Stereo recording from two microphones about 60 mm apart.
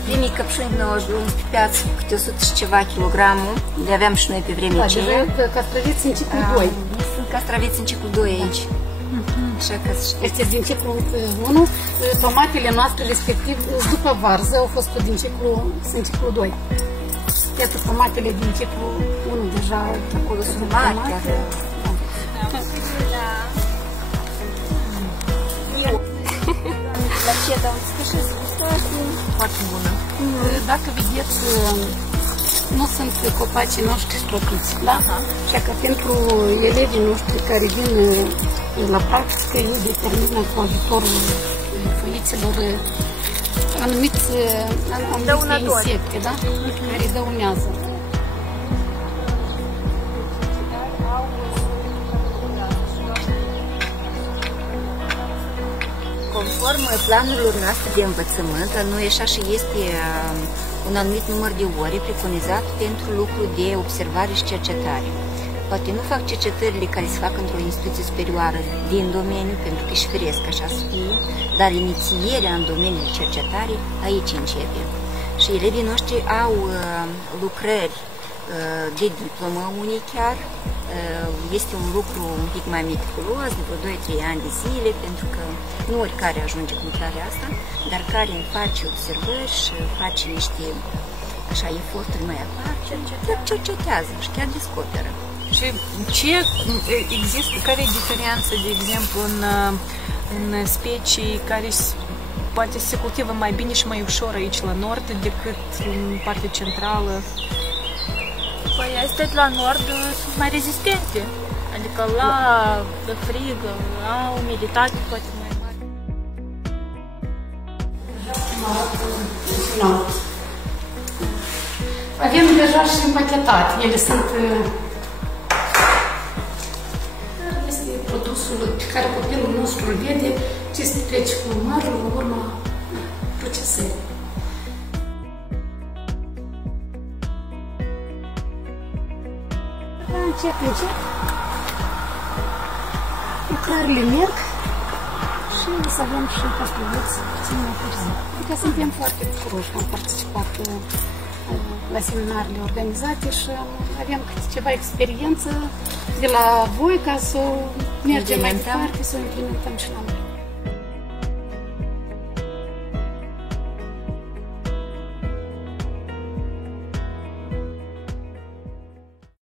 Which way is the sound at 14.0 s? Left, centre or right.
Left.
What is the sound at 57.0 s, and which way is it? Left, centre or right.
Speech, right.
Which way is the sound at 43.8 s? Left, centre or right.
Centre.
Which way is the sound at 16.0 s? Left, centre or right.
Left.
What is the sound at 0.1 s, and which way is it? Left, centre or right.
Speech, centre.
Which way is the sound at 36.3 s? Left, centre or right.
Right.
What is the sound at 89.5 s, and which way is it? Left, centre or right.
Speech, centre.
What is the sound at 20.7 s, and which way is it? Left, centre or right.
Speech, left.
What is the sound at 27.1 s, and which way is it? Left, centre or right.
Music, centre.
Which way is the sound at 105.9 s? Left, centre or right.
Centre.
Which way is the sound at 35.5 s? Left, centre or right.
Right.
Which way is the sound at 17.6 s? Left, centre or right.
Left.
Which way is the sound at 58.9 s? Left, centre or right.
Centre.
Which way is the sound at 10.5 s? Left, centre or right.
Left.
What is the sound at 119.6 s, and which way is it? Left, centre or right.
A woman's voice, centre.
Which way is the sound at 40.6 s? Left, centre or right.
Right.